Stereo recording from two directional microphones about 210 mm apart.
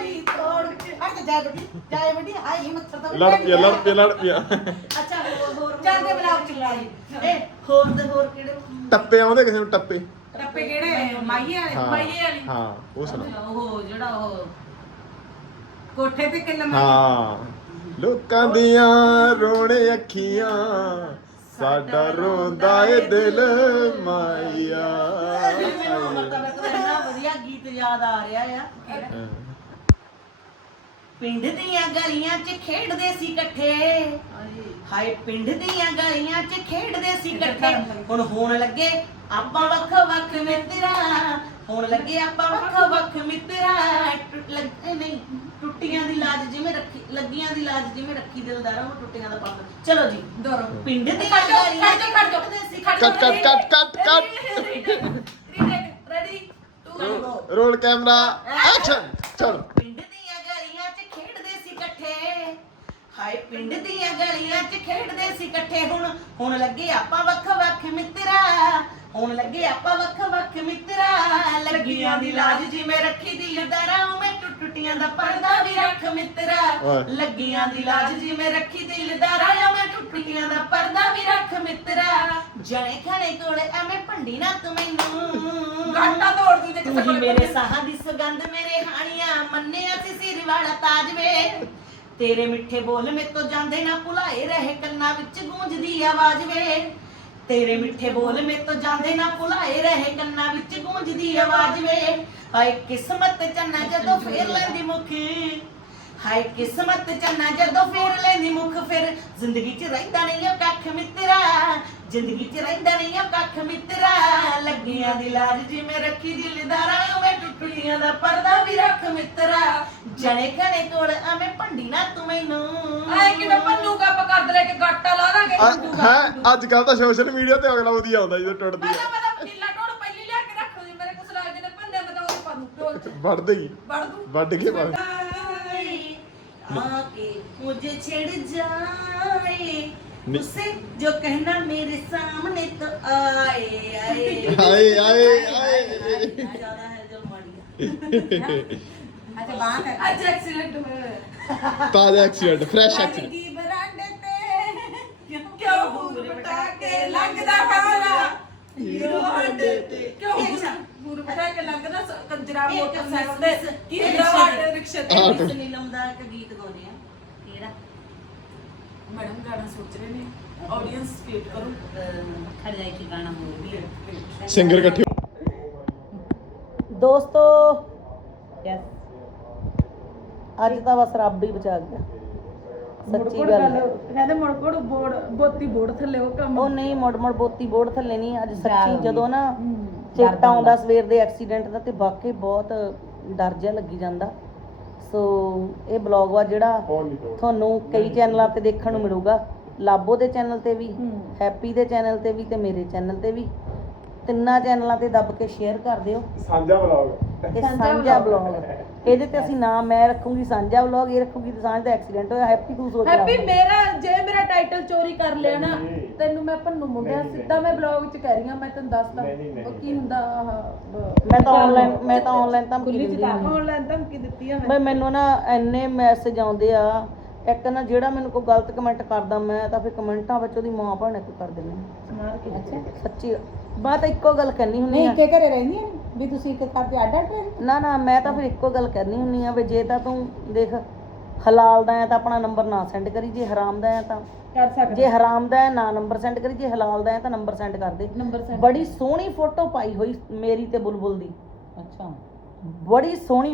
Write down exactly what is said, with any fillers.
ਜਾਏ ਬੇਟੀ ਆਈ ਮੱਥਰ ਦਾ ਲੜ ਪਿਆ ਲੜ ਪਿਆ ਲੜ ਪਿਆ ਅੱਛਾ ਹੋਰ ਹੋਰ ਜਾਂਦੇ ਬਲਾਕ ਚਲਾਈ ਏ ਹੋਰ ਦੇ ਹੋਰ ਕਿਹੜੇ ਟੱਪੇ ਆਉਂਦੇ ਕਿਸੇ ਨੂੰ ਟੱਪੇ ਟੱਪੇ ਕਿਹੜੇ ਮਾਈਏ ਵਾਲੇ ਮਾਈਏ ਵਾਲੀ ਹਾਂ ਉਹ ਸੁਣਾ ਉਹ ਜਿਹੜਾ ਉਹ ਕੋਠੇ ਤੇ ਕਿਲਮ ਹਾਂ ਲੋਕਾਂ ਦੀਆਂ ਰੋਣੇ ਅੱਖੀਆਂ ਸਾਡਾ ਰੋਂਦਾ ਏ ਦਿਲ ਮਾਈਆ ਇੰਨਾ ਵਧੀਆ ਗੀਤ ਯਾਦ ਆ ਰਿਹਾ ਆ ਪਿੰਡ ਦੀਆਂ ਗਲੀਆਂ 'ਚ ਖੇਡਦੇ ਸੀ ਇਕੱਠੇ ਹਾਏ ਪਿੰਡ ਦੀਆਂ ਗਲੀਆਂ 'ਚ ਖੇਡਦੇ ਸੀ ਇਕੱਠੇ ਹੁਣ ਹੋਣ ਲੱਗੇ ਆਪਾਂ ਵੱਖ ਵੱਖ ਮਿੱਤਰਾਂ ਹੁਣ ਲੱਗੇ ਆਪਾਂ ਵੱਖ ਵੱਖ ਮਿੱਤਰਾਂ ਲੱਗੇ ਨਹੀਂ ਟੁੱਟੀਆਂ ਦੀ ਲਾਜ ਜਿਵੇਂ ਰੱਖੀ ਲੱਗੀਆਂ ਦੀ ਲਾਜ ਜਿਵੇਂ ਰੱਖੀ ਦਿਲਦਾਰਾਂ ਉਹ ਟੁੱਟੀਆਂ ਦਾ ਪੰਗ ਚਲੋ ਜੀ ਦੋਰੋ ਪਿੰਡ ਦੀਆਂ ਗਲੀਆਂ 'ਚ ਖੇਡਦੇ ਸੀ ਕੱਟ ਕੱਟ ਕੱਟ ਕੱਟ ready to roll camera action ਚਲੋ ਹਾਏ ਪਿੰਡ ਦੀਆਂ ਗਲੀਆਂ 'ਚ ਖੇਡਦੇ ਸੀ ਇਕੱਠੇ ਹੁਣ ਹੁਣ ਲੱਗੇ ਆਪਾਂ ਵੱਖ ਵੱਖ ਮਿੱਤਰਾਂ ਹੁਣ ਲੱਗੇ ਆਪਾਂ ਵੱਖ ਵੱਖ ਮਿੱਤਰਾਂ ਲੱਗੀਆਂ ਦੀ ਲਾਜ ਜਿਵੇਂ ਰੱਖੀ ਦਿਲਦਾਰਾਂ ਉਵੇਂ ਟੁੱਟ ਟੁੱਟੀਆਂ ਦਾ ਪਰਦਾ ਵੀ ਰੱਖ ਮਿੱਤਰਾਂ ਲੱਗੀਆਂ ਦੀ ਲਾਜ ਜਿਵੇਂ ਰੱਖੀ ਦਿਲਦਾਰਾਂ ਉਵੇਂ ਟੁੱਟੀਆਂ ਦਾ ਪਰਦਾ ਵੀ ਰੱਖ ਮਿੱਤਰਾਂ ਜਣੇ ਖਣੇ ਕੋਲੇ ਐਵੇਂ ਭੰਡੀ ਨਾ ਤੂੰ ਮੈਨੂੰ ਗਾਟਾ ਤੋੜ ਦੂ ਜੇ ਕਿਸੇ ਕੋਲੇ ਮੇਰੇ ਸਾਹਾਂ ਦੀ ਸੁਗੰਧ ਮੇਰੇ ਹਾਣੀਆਂ ਮੰਨਿਆ ਸੀ ਸਿਰ ਵਾਲਾ ਤਾਜ ਵੇ ਤੇਰੇ ਮਿੱਠੇ ਬੋਲ ਮੇ ਤੋਂ ਜਾਂਦੇ ਨਾ ਭੁਲਾਏ ਰਹੇ ਕੰਨਾਂ ਵਿੱਚ ਗੂੰਜਦੀ ਆਵਾਜ਼ ਵੇ ਤੇਰੇ ਮਿੱਠੇ ਬੋਲ ਮੇ ਤੋਂ ਜਾਂਦੇ ਨਾ ਭੁਲਾਏ ਰਹੇ ਕੰਨਾਂ ਵਿੱਚ ਗੂੰਜਦੀ ਆਵਾਜ਼ ਵੇ ਹਾਏ ਕਿਸਮਤ ਚੰਨਾ ਜਦੋਂ ਫੇਰ ਲੈਂਦੀ ਮੁਖ ਹਾਏ ਕਿਸਮਤ ਚੰਨਾ ਜਦੋਂ ਫੇਰ ਲੈਂਦੀ ਮੁਖ ਫਿਰ ਜ਼ਿੰਦਗੀ 'ਚ ਰਹਿੰਦਾ ਨਹੀਂ ਉਹ ਕੱਖ ਮਿੱਤਰਾ ਜ਼ਿੰਦਗੀ 'ਚ ਰਹਿੰਦਾ ਨਹੀਂ ਉਹ ਕੱਖ ਮਿੱਤਰਾ ਲੱਗੀਆਂ ਦੀ ਲਾਜ ਜਿਵੇਂ ਰੱਖੀ ਦਿਲਦਾਰਾਂ ਉਵੇਂ ਟੁੱਟੀਆਂ ਦਾ ਪਰਦਾ ਵੀ ਰੱਖ ਮਿੱਤਰਾ ਜਣੇ ਖਣੇ ਕੋਲ ਐਵੇਂ ਭੰਡੀ ਨਾ ਤੂੰ ਮੈਨੂੰ ਐ ਕਿਵੇਂ ਪੰਨੂ ਕੱਪ ਕਰ ਲੈ ਕੇ ਗੱਟਾ ਲਾ ਦਾਂਗੇ ਹੈ ਅੱਜ ਕੱਲ ਤਾਂ ਸੋਸ਼ਲ ਮੀਡੀਆ ਤੇ ਅਗਲਾ ਉਹਦੀ ਆਉਂਦਾ ਜਦੋਂ ਟੁੱਟਦੀ ਆ ਮੈਂ ਪਤੀਲਾ ਢੋਲ ਪਹਿਲੀ ਲਿਆ ਕੇ ਰੱਖ ਦੂੰ ਮੇਰੇ ਕੁਛ ਲੱਗਦੇ ਨੇ ਭੰਨੇ ਮੈਂ ਤਾਂ ਉਹ ਪਾ ਦੂੰ ਢੋਲ ਚ ਵੱਢ ਦੇਗੀ ਵੱਢ ਦੂੰ ਵੱਢ ਕੇ ਪਾ आके मुझे छेड़ जाए उसे जो कहना मेरे सामने तो आए आए आए आए आए ज्यादा है जो मारिया अच्छा बात है आज एक्सीडेंट में ताजा एक्सीडेंट फ्रेश एक्सीडेंट की बरांडे पे क्यों भूर बटा के लगदा खाना हीरो हंडे पे क्यों भूर बटा के लगदा कंजरा मोटरसाइकिल दे की दवाड़ रिक्शा ते नीलम दा एक गीत गाउने आ केड़ा मैडम गाना सोच रहे ने ऑडियंस क्रिएट करो खड़ जाए कि गाना हो भी सिंगर इकट्ठे दोस्तों यस ਅੱਜ ਤਾਂ ਬਸ ਰੱਬ ਹੀ ਬਚਾ ਗਿਆ ਸੱਚੀ ਗੱਲ ਕਹਿੰਦੇ ਮੁੜ ਮੁੜ ਬੋੜ ਬੋਤੀ ਬੋੜ ਥੱਲੇ ਉਹ ਕੰਮ ਉਹ ਨਹੀਂ ਮੁੜ ਮੁੜ ਬੋਤੀ ਬੋੜ ਥੱਲੇ ਨਹੀਂ ਅੱਜ ਸੱਚੀ ਜਦੋਂ ਨਾ ਚੇਤਾ ਆਉਂਦਾ ਸਵੇਰ ਦੇ ਐਕਸੀਡੈਂਟ ਦਾ ਤੇ ਵਾਕਈ ਬਹੁਤ ਡਰ ਜਿਹਾ ਲੱਗੀ ਜਾਂਦਾ ਸੋ ਇਹ ਬਲੌਗ ਵਾ ਜਿਹੜਾ ਤੁਹਾਨੂੰ ਕਈ ਚੈਨਲਾਂ ਤੇ ਦੇਖਣ ਨੂੰ ਮਿਲੂਗਾ ਲਾਬੋ ਦੇ ਚੈਨਲ ਤੇ ਵੀ ਹੈਪੀ ਦੇ ਚੈਨਲ ਤੇ ਵੀ ਤੇ ਮੇਰੇ ਚੈਨਲ ਤੇ ਵੀ ਤਿੰਨਾਂ ਚੈਨਲਾਂ ਤੇ ਦੱਬ ਕੇ ਸ਼ੇਅਰ ਕਰ ਦਿਓ ਸਾਂਝਾ ਬਲੌਗ ਇਹ ਸਾਂਝਾ ਬਲੌਗ ਇਹਦੇ ਤੇ ਅਸੀਂ ਨਾਮ ਮੈਂ ਰੱਖੂੰਗੀ ਸਾਂਝਾ ਵਲੌਗ ਇਹ ਰੱਖੂਗੀ ਸਾਂਝ ਦਾ ਐਕਸੀਡੈਂਟ ਹੋਇਆ ਹੈਪੀ ਤੂੰ ਸੋਚ ਹੈਪੀ ਮੇਰਾ ਜੇ ਮੇਰਾ ਟਾਈਟਲ ਚੋਰੀ ਕਰ ਲਿਆ ਨਾ ਤੈਨੂੰ ਮੈਂ ਭੰਨੂ ਮੁੰਡਿਆ ਸਿੱਧਾ ਮੈਂ ਵਲੌਗ ਵਿੱਚ ਕਹਿ ਰਹੀ ਹਾਂ ਮੈਂ ਤੈਨੂੰ ਦੱਸਦਾ ਉਹ ਕੀ ਹੁੰਦਾ ਮੈਂ ਤਾਂ ਆਨਲਾਈਨ ਮੈਂ ਤਾਂ ਆਨਲਾਈਨ ਧਮਕੀ ਦਿੱਤੀ ਆਨਲਾਈਨ ਧਮਕੀ ਦਿੱਤੀ ਆ ਮੈਂ ਮੈਨੂੰ ਨਾ ਇੰਨੇ ਮੈਸੇਜ ਆਉਂਦੇ ਆ ਇੱਕ ਨਾ ਜਿਹੜਾ ਮੈਨੂੰ ਕੋਈ ਗਲਤ ਕਮੈਂਟ ਕਰਦਾ ਮੈਂ ਤਾਂ ਫਿਰ ਕਮੈਂਟਾਂ ਵਿੱਚ ਉਹਦੀ ਮਾਂ ਭੈਣ ਇੱਕ ਕਰ ਦਿੰਦੇ ਮਾਰ ਕੇ ਅੱਛਾ ਸੱਚੀ ਬਾਤ ਇੱਕੋ ਗੱਲ ਕਰਨੀ ਹੁੰਦੀ ਆ ਨਹੀਂ ਕਿ ਘਰੇ ਰਹਿੰਦੀਆਂ ਵੀ ਤੁਸੀਂ ਇੱਕ ਘਰ ਤੇ ਅੱਡ ਅੱਡ ਰਹਿੰਦੇ ਨਾ ਨਾ ਮੈਂ ਤਾਂ ਫਿਰ ਇੱਕੋ ਗੱਲ ਕਰਨੀ ਹੁੰਦੀ ਆ ਵੀ ਜੇ ਤਾਂ ਤੂੰ ਦੇਖ ਹਲਾਲ ਦਾ ਹੈ ਤਾਂ ਆਪਣਾ ਨੰਬਰ ਨਾ ਸੈਂਡ ਕਰੀ ਜੇ ਹਰਾਮ ਦਾ ਹੈ ਤਾਂ ਕਰ ਸਕਦੇ ਜੇ ਹਰਾਮ ਦਾ ਹੈ ਨਾ ਨੰਬਰ ਸੈਂਡ ਕਰੀ ਜੇ ਹਲਾਲ ਦਾ ਹੈ ਤਾਂ ਨੰਬਰ ਸੈਂਡ ਕਰ ਦੇ ਬੜੀ ਸੋਹਣੀ ਫੋਟੋ ਪਾਈ ਹੋਈ ਮੇਰੀ ਤੇ ਬੁਲਬੁਲ ਦੀ ਅੱਛਾ ਬੜੀ ਸੋਹਣੀ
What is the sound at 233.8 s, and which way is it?
A woman's voice, 5° left (ahead or behind).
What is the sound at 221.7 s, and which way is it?
A woman's voice, centre (ahead or behind).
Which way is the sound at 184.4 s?
55° right (ahead or behind).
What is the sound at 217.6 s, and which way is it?
A woman's voice, 10° right (ahead or behind).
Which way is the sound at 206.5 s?
50° right (ahead or behind).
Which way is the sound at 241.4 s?
5° left (ahead or behind).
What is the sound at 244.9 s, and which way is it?
A woman's voice, 5° left (ahead or behind).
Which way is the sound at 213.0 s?
45° right (ahead or behind).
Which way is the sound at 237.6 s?
5° left (ahead or behind).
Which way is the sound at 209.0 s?
5° left (ahead or behind).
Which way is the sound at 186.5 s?
10° right (ahead or behind).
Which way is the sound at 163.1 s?
5° right (ahead or behind).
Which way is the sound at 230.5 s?
5° left (ahead or behind).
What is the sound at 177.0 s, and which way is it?
A woman's voice, 10° right (ahead or behind).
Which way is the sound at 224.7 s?
Centre (ahead or behind).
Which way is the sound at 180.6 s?
5° right (ahead or behind).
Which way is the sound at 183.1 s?
5° right (ahead or behind).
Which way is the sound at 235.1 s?
20° right (ahead or behind).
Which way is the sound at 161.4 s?
5° right (ahead or behind).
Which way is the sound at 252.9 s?
5° left (ahead or behind).